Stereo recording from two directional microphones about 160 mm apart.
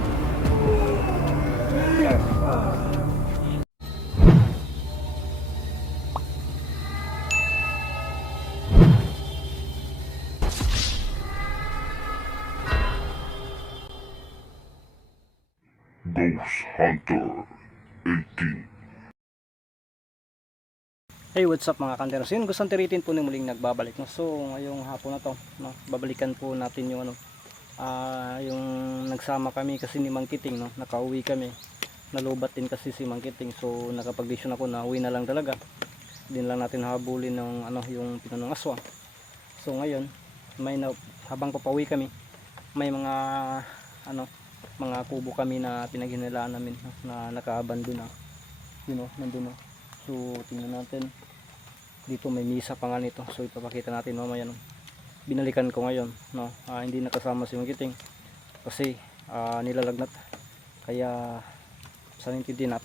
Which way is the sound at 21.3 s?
5° left (ahead or behind).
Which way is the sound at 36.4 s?
10° left (ahead or behind).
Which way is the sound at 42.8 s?
10° left (ahead or behind).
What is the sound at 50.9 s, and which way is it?
Speech, 10° left (ahead or behind).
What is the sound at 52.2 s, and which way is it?
Speech, 10° left (ahead or behind).